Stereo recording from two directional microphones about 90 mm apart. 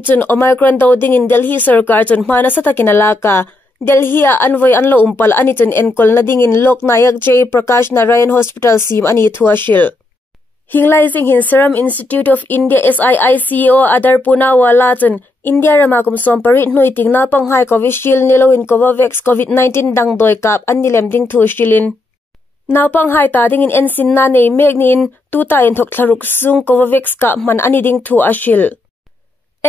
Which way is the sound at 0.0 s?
20° left (ahead or behind).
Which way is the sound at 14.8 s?
20° left (ahead or behind).